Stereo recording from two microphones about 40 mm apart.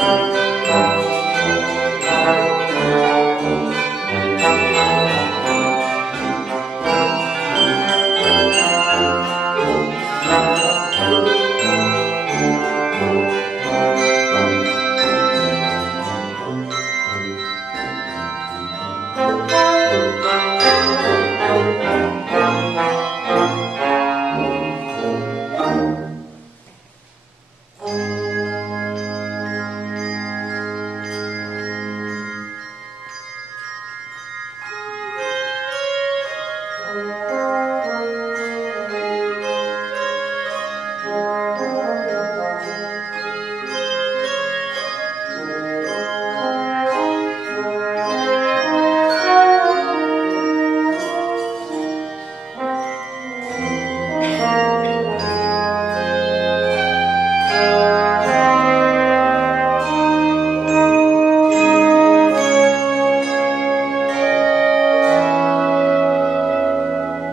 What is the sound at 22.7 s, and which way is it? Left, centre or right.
Music, centre.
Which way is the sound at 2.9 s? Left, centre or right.
Centre.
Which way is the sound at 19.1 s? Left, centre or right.
Centre.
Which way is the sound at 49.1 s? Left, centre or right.
Centre.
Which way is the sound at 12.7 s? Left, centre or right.
Centre.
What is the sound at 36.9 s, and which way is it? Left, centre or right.
Organ, centre.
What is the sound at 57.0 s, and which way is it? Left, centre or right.
Music, centre.